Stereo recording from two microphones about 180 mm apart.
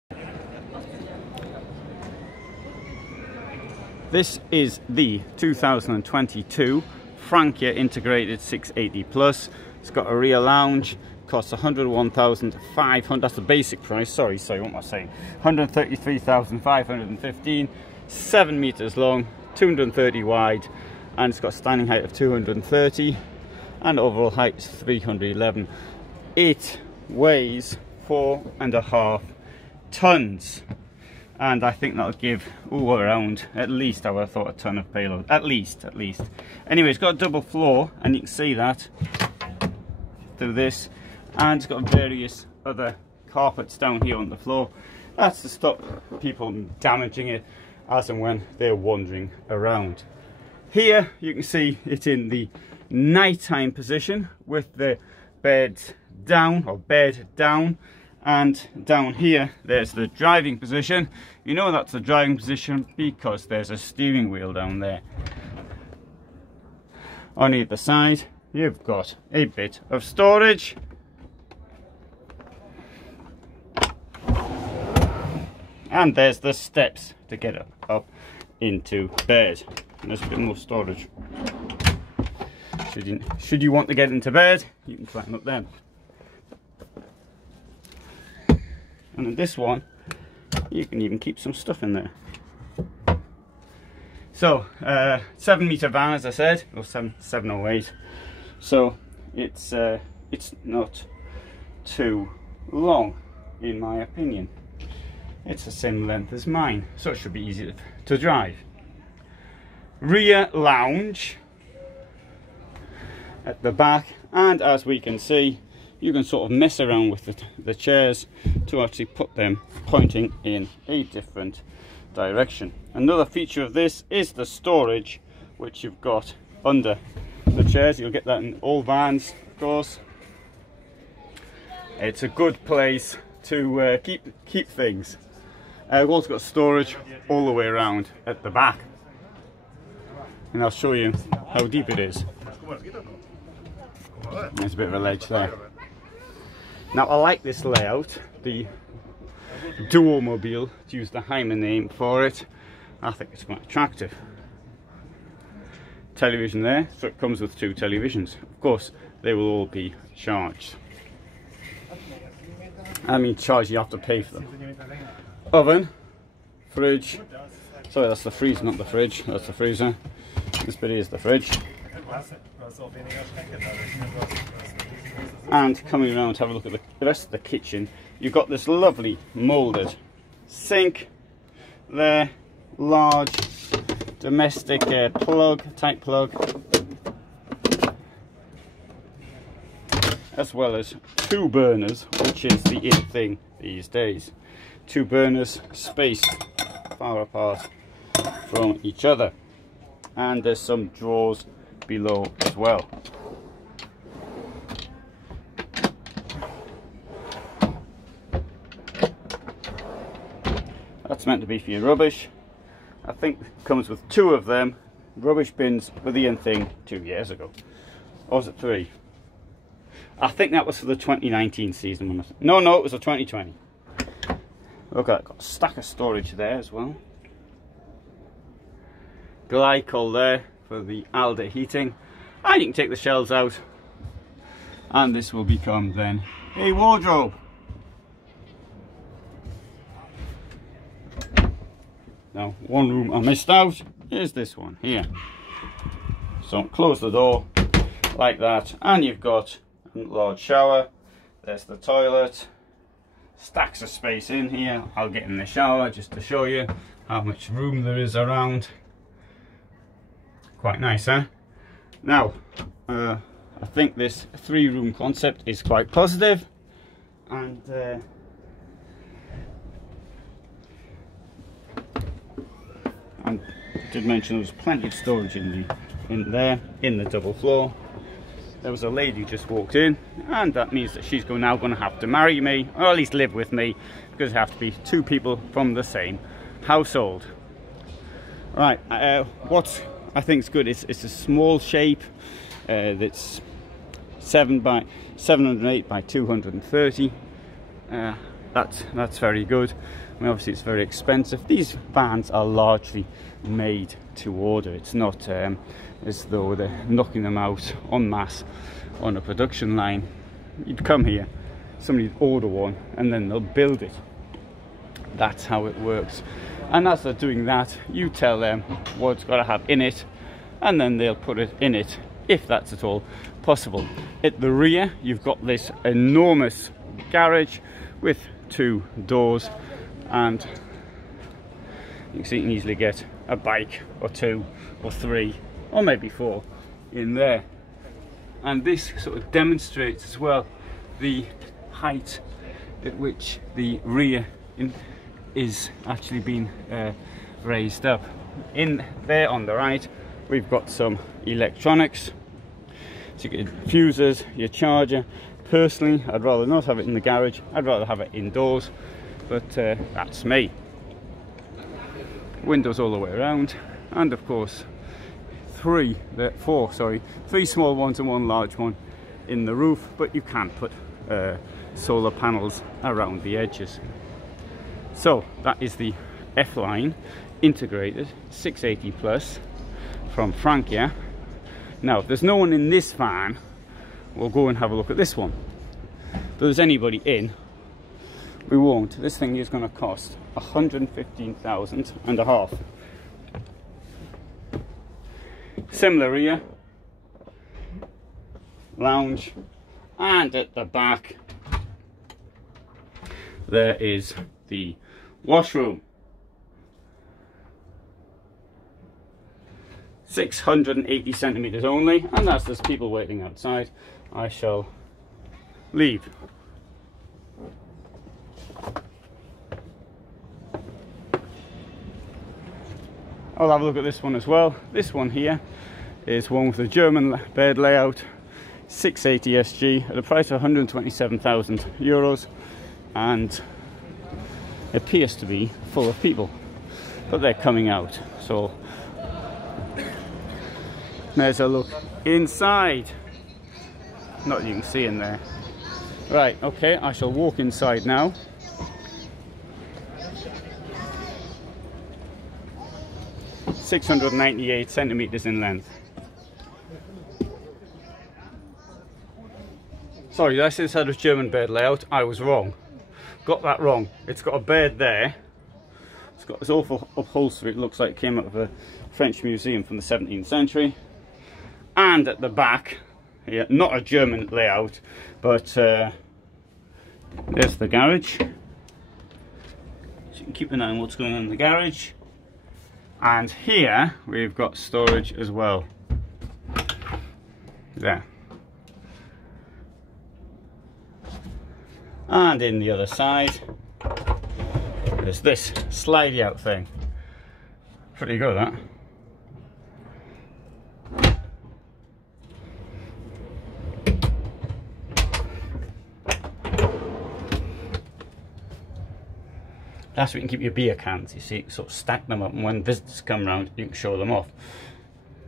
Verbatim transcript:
This is the two thousand twenty-two Francia Integrated six eighty Plus. It's got a rear lounge, costs one hundred one thousand five hundred dollars, that's the basic price, sorry, sorry, what am I saying? one hundred thirty-three thousand five hundred fifteen dollars, seven meters long, two hundred thirty wide, and it's got a standing height of two hundred thirty, and overall height is three hundred eleven. It weighs four and a half tons. And I think that'll give, ooh, around, at least I would have thought a ton of payload. At least, at least. Anyway, it's got a double floor, and you can see that through this. And it's got various other carpets down here on the floor. That's to stop people damaging it as and when they're wandering around. Here, you can see it in the nighttime position with the beds down, or bed down. And down here, there's the driving position. You know that's the driving position because there's a steering wheel down there. On either side, you've got a bit of storage. And there's the steps to get up, up into bed. And there's a bit more storage. Should you, should you want to get into bed, you can climb up them. And in this one, you can even keep some stuff in there. So, uh, seven meter van, as I said, or seven seven oh eight. So it's uh, it's not too long, in my opinion. It's the same length as mine, so it should be easy to, to drive. Rear lounge at the back, and as we can see, you can sort of mess around with the, the chairs to actually put them pointing in a different direction. Another feature of this is the storage, which you've got under the chairs. You'll get that in all vans, of course. It's a good place to uh, keep keep things. Uh, we've also got storage all the way around at the back, and I'll show you how deep it is. There's a bit of a ledge there. Now I like this layout, the Duomobile, to use the Hymer name for it. I think it's quite attractive. Television there, so it comes with two televisions. Of course, they will all be charged. I mean charged, you have to pay for them. Oven, fridge, sorry that's the freezer, not the fridge, that's the freezer. This bit is the fridge. And coming around to have a look at the, the rest of the kitchen, you've got this lovely moulded sink there, large domestic uh, plug, type plug, as well as two burners, which is the in thing these days. Two burners spaced far apart from each other, and there's some drawers below as well. That's meant to be for your rubbish. I think it comes with two of them. Rubbish bins with the in thing two years ago. Or was it three? I think that was for the twenty nineteen season. When I no, no, it was a twenty twenty. Look at that, got a stack of storage there as well. Glycol there for the Alde heating. And you can take the shelves out. And this will become then a wardrobe. Now, one room I missed out is this one here. So close the door like that, and you've got a large shower. There's the toilet. Stacks of space in here. I'll get in the shower just to show you how much room there is around. Quite nice, huh? Now, uh, I think this three room concept is quite positive. and uh, and did mention there was plenty of storage in the in there in the double floor. There was a lady just walked in, and that means that she's now going to have to marry me, or at least live with me, because it have to be two people from the same household. Right, uh, what I think is good is it's a small shape uh, that's seven by seven hundred eight by two hundred thirty. Uh, that's that's very good. I mean, obviously it's very expensive. These vans are largely made to order. It's not um, as though they're knocking them out en masse on a production line. You'd come here, somebody'd order one, and then they'll build it. That's how it works. And as they're doing that, you tell them what it's got to have in it, and then they'll put it in it, if that's at all possible. At the rear, you've got this enormous garage with two doors, and you can see you can easily get a bike or two or three or maybe four in there. And this sort of demonstrates as well the height at which the rear in is actually being uh, raised up. In there on the right, we've got some electronics. So you get fuses, your charger. Personally, I'd rather not have it in the garage. I'd rather have it indoors, but uh, that's me. Windows all the way around, and of course, three, four, sorry, three small ones and one large one in the roof. But you can put uh, solar panels around the edges. So that is the F-Line integrated six eighty plus from Francia. Now, if there's no one in this van, we'll go and have a look at this one. If there's anybody in, we won't. This thing is going to cost one hundred fifteen thousand and a half. Similar rear, lounge, and at the back there is the washroom. six hundred eighty centimeters only, and as there's people waiting outside, I shall leave. I'll have a look at this one as well. This one here is one with the German bed layout, six eighty S G at a price of one hundred twenty-seven thousand euros, and it appears to be full of people, but they're coming out. So there's a look inside. Not that you can see in there. Right, okay, I shall walk inside now. six hundred ninety-eight centimeters in length. Sorry, did I say this had a German bed layout? I was wrong. Got that wrong. It's got a bed there. It's got this awful upholstery. It looks like it came out of a French museum from the seventeenth century. And at the back, yeah, not a German layout, but uh, there's the garage. So you can keep an eye on what's going on in the garage. And here we've got storage as well. There. And in the other side, there's this slidey out thing. Pretty good, that. That's where you can keep your beer cans, you see, sort of stack them up, and when visitors come round you can show them off.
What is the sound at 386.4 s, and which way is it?
Speech, 30° left (ahead or behind).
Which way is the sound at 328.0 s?
5° right (ahead or behind).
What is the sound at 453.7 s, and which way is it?
Speech, 20° left (ahead or behind).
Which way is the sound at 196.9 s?
15° left (ahead or behind).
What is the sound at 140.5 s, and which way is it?
Speech, 25° left (ahead or behind).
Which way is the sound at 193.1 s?
Centre (ahead or behind).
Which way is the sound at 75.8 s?
Centre (ahead or behind).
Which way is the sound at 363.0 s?
10° left (ahead or behind).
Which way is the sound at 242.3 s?
20° left (ahead or behind).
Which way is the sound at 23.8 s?
20° left (ahead or behind).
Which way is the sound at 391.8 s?
20° left (ahead or behind).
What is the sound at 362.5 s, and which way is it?
Speech, 5° right (ahead or behind).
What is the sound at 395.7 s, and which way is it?
Speech, 10° left (ahead or behind).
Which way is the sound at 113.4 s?
15° left (ahead or behind).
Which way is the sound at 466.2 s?
15° left (ahead or behind).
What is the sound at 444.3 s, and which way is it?
Speech, 15° left (ahead or behind).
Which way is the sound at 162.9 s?
15° left (ahead or behind).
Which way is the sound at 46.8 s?
15° left (ahead or behind).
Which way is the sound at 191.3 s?
15° right (ahead or behind).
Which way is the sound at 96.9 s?
15° left (ahead or behind).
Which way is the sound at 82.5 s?
25° left (ahead or behind).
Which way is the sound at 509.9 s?
Centre (ahead or behind).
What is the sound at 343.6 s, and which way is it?
Speech, 10° right (ahead or behind).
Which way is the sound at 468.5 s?
20° left (ahead or behind).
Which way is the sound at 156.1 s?
10° right (ahead or behind).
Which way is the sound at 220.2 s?
5° right (ahead or behind).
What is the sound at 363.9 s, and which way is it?
Speech, 5° right (ahead or behind).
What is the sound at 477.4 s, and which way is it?
Speech, 10° left (ahead or behind).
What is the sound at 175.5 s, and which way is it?
Speech, 15° left (ahead or behind).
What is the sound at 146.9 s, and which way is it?
Speech, 15° left (ahead or behind).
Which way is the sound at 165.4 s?
25° left (ahead or behind).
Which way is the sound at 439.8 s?
55° left (ahead or behind).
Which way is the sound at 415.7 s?
Centre (ahead or behind).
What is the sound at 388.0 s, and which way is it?
Speech, 20° left (ahead or behind).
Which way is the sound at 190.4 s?
10° left (ahead or behind).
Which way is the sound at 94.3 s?
10° left (ahead or behind).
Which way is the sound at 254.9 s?
10° left (ahead or behind).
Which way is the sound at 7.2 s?
Centre (ahead or behind).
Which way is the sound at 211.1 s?
10° left (ahead or behind).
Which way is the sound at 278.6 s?
15° left (ahead or behind).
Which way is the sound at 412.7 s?
25° left (ahead or behind).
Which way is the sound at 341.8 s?
Centre (ahead or behind).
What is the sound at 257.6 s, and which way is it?
Speech, 5° left (ahead or behind).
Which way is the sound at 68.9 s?
25° left (ahead or behind).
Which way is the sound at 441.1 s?
15° left (ahead or behind).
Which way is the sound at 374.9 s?
10° left (ahead or behind).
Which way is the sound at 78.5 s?
30° left (ahead or behind).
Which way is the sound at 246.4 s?
25° left (ahead or behind).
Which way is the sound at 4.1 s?
25° left (ahead or behind).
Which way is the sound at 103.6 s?
15° left (ahead or behind).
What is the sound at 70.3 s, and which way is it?
Speech, centre (ahead or behind).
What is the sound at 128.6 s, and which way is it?
Speech, 5° right (ahead or behind).